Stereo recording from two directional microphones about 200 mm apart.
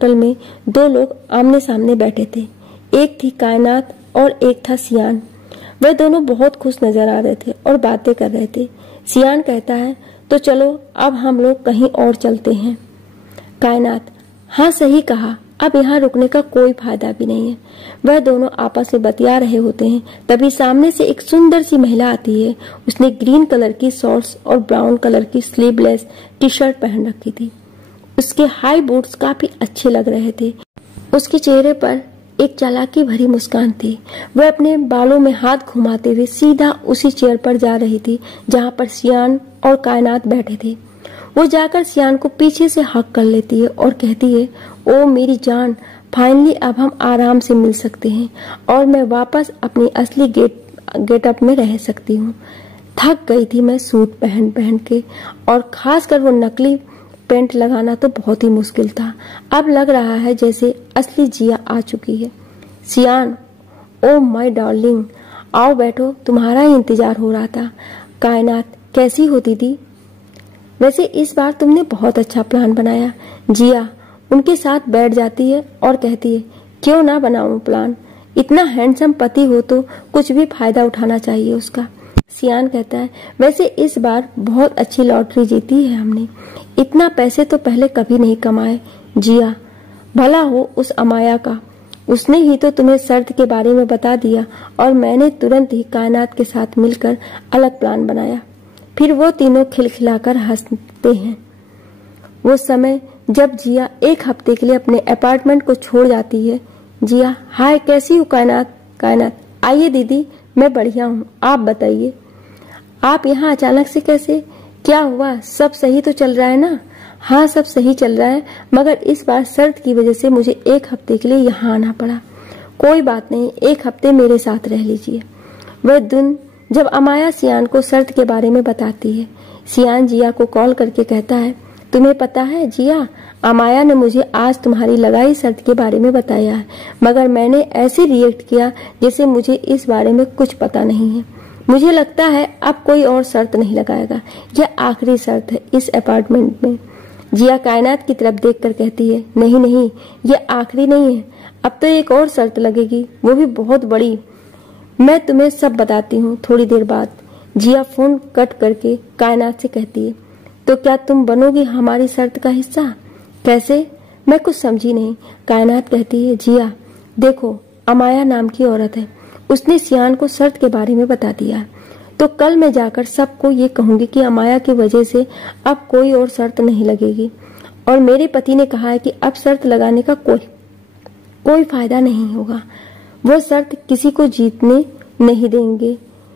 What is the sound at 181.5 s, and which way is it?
A woman's voice, 20° left (ahead or behind).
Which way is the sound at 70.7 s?
20° left (ahead or behind).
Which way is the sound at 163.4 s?
20° left (ahead or behind).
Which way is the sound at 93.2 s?
20° left (ahead or behind).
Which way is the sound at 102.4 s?
15° left (ahead or behind).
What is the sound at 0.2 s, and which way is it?
A woman's voice, 30° left (ahead or behind).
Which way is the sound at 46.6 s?
20° left (ahead or behind).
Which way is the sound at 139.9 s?
20° left (ahead or behind).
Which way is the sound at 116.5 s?
20° left (ahead or behind).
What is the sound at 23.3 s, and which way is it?
A woman's voice, 25° left (ahead or behind).